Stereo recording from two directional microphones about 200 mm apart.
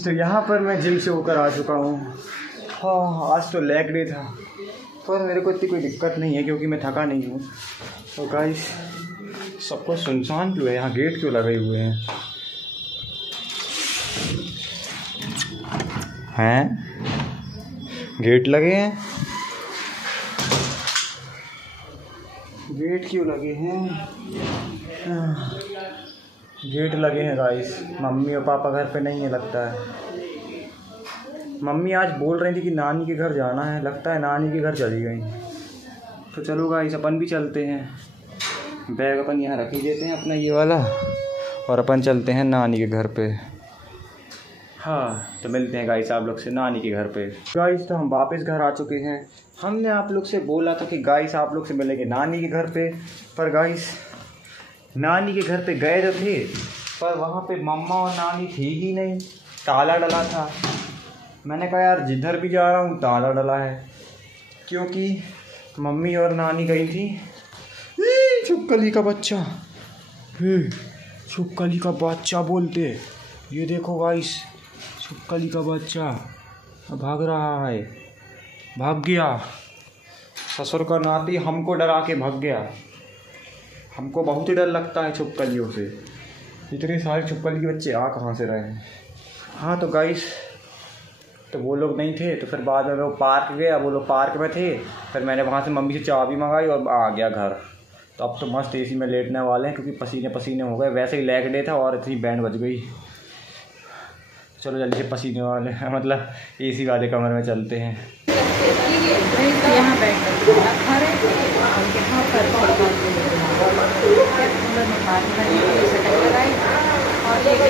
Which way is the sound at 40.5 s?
10° left (ahead or behind).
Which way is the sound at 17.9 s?
5° right (ahead or behind).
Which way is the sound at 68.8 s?
5° left (ahead or behind).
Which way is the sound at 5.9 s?
10° right (ahead or behind).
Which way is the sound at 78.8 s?
5° right (ahead or behind).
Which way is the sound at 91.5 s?
10° right (ahead or behind).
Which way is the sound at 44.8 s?
10° right (ahead or behind).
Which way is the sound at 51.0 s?
10° right (ahead or behind).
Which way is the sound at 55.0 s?
10° right (ahead or behind).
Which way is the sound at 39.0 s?
10° right (ahead or behind).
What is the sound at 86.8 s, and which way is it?
Speech, 5° right (ahead or behind).